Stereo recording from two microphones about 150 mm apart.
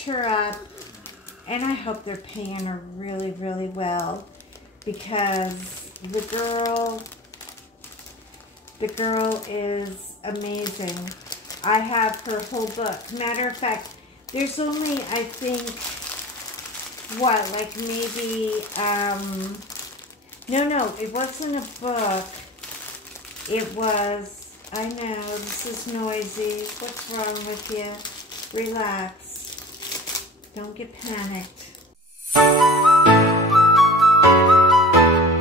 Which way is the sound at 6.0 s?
30° left (ahead or behind).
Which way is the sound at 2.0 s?
40° left (ahead or behind).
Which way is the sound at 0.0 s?
40° left (ahead or behind).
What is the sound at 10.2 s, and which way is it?
Speech, 30° left (ahead or behind).